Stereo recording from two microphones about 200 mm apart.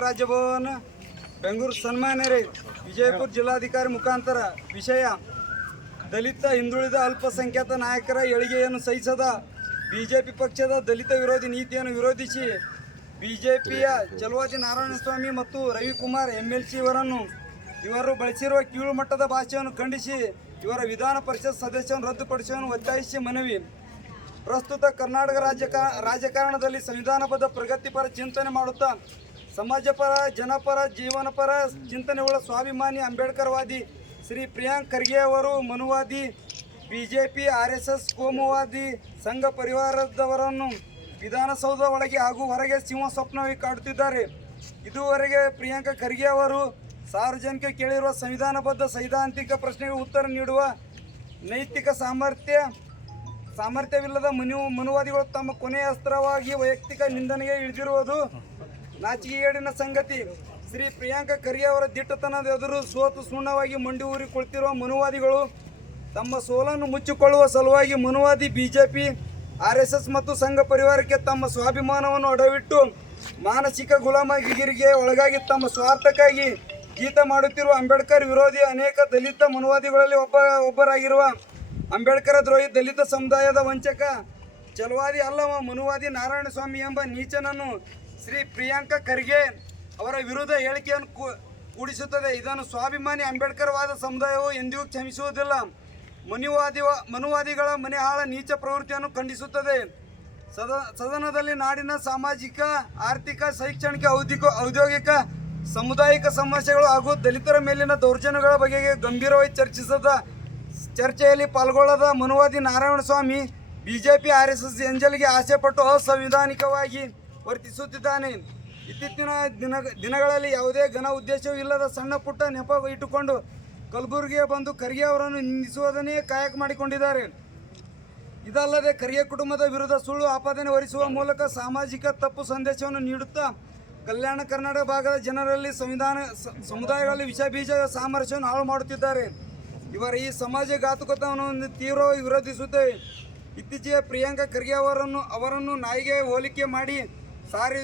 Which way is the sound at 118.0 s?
20° right (ahead or behind).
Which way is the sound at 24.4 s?
20° right (ahead or behind).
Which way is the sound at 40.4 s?
40° left (ahead or behind).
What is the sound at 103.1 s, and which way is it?
Speech, centre (ahead or behind).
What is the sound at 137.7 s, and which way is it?
A man's voice, 15° right (ahead or behind).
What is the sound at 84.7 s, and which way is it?
Speech, 20° right (ahead or behind).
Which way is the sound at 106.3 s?
20° right (ahead or behind).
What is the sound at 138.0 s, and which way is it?
A man's voice, centre (ahead or behind).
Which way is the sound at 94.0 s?
20° right (ahead or behind).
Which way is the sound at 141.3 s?
Centre (ahead or behind).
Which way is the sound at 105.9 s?
5° right (ahead or behind).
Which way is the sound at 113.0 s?
Centre (ahead or behind).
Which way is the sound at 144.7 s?
5° left (ahead or behind).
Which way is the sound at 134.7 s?
Centre (ahead or behind).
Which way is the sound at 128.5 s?
20° right (ahead or behind).